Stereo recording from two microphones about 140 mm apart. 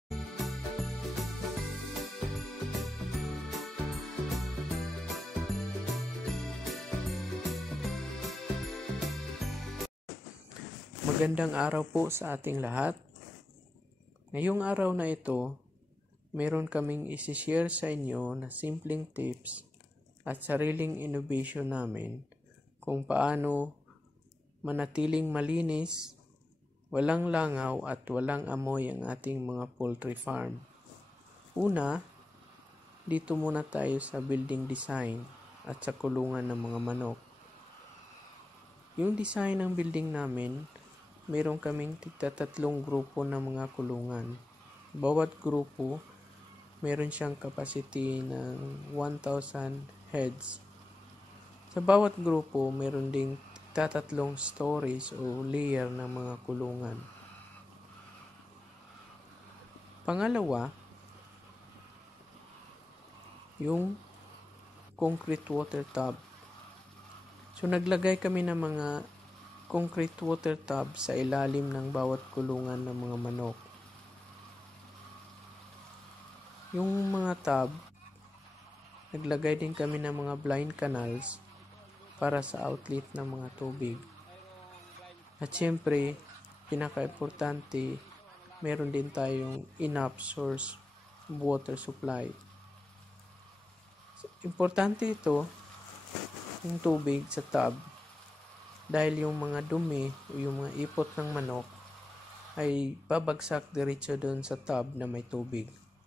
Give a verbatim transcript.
Magandang araw po sa ating lahat. Ngayong araw na ito, meron kaming isi-share sa inyo na simpleng tips at sariling innovation namin kung paano manatiling malinis, walang langaw at walang amoy ang ating mga poultry farm. Una, dito muna tayo sa building design at sa kulungan ng mga manok. Yung design ng building namin, meron kaming tigtatatlong grupo ng mga kulungan. Bawat grupo, meron siyang capacity ng one thousand heads. Sa bawat grupo, meron ding tigtatatlong stories o layer ng mga kulungan. Pangalawa, yung concrete water tub. So, naglagay kami ng mga concrete water tub sa ilalim ng bawat kulungan ng mga manok. Yung mga tub, naglagay din kami ng mga blind canals para sa outlet ng mga tubig. At syempre, pinaka-importante, meron din tayong enough source water supply. So, importante ito, yung tubig sa tub, dahil yung mga dumi o yung mga ipot ng manok ay babagsak diretso doon sa tub na may tubig.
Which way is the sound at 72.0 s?
10° left (ahead or behind).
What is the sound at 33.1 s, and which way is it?
Speech, 10° right (ahead or behind).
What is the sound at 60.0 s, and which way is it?
Speech, 5° right (ahead or behind).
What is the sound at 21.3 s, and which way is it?
Speech, 10° right (ahead or behind).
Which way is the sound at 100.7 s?
Centre (ahead or behind).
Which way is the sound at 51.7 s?
5° right (ahead or behind).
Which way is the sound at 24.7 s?
10° right (ahead or behind).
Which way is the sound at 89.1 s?
5° right (ahead or behind).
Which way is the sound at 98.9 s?
5° right (ahead or behind).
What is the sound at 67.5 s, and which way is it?
Speech, 5° right (ahead or behind).